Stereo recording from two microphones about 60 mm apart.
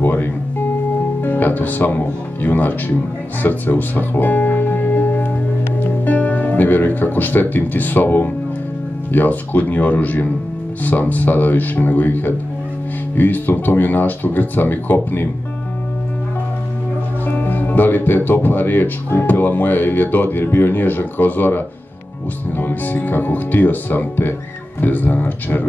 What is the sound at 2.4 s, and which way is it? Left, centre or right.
Speech, left.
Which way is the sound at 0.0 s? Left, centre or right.
Left.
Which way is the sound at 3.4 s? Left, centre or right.
Left.